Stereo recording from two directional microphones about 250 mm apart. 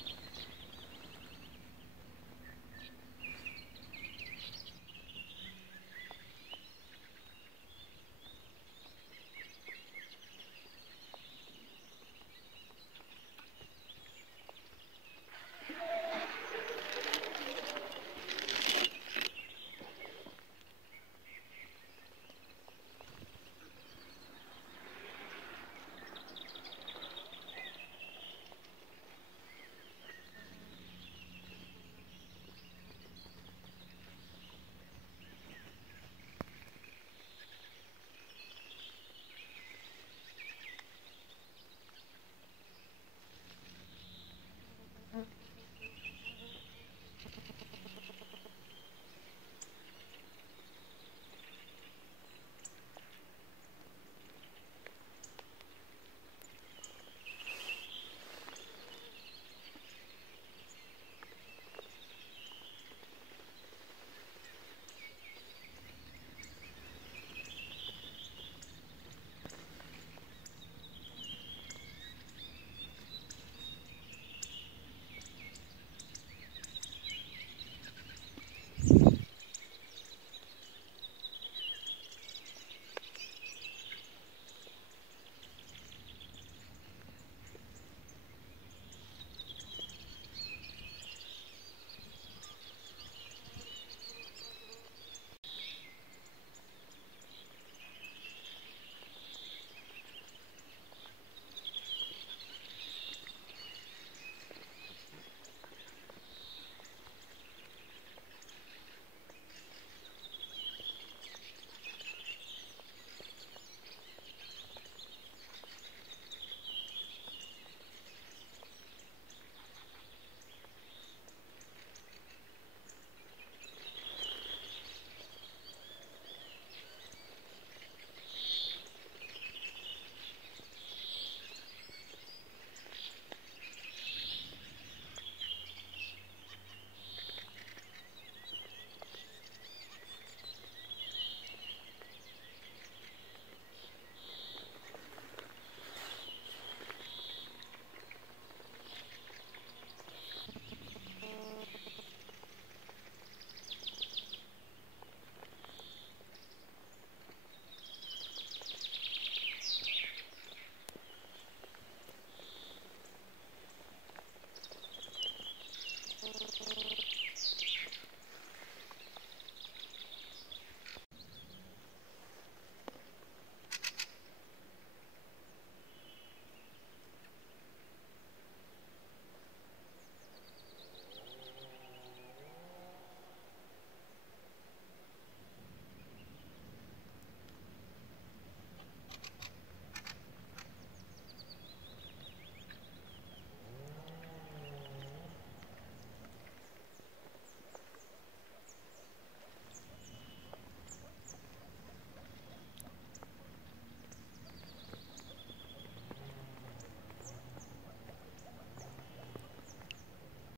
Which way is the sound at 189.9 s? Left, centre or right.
Centre.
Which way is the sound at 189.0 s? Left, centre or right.
Left.